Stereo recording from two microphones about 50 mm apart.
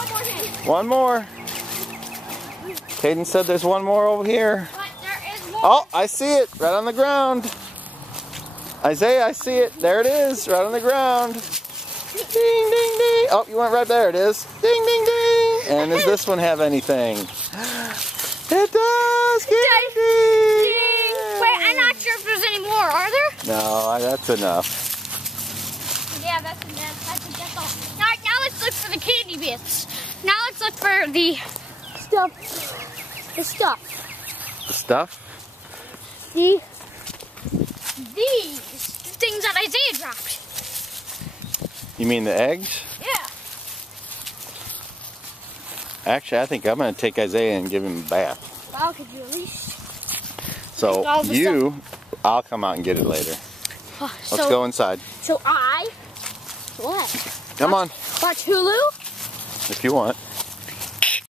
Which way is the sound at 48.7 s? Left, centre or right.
Right.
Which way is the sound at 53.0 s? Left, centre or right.
Centre.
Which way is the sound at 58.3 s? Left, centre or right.
Left.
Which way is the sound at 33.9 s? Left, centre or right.
Right.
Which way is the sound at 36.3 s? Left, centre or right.
Left.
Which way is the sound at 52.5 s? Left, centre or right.
Centre.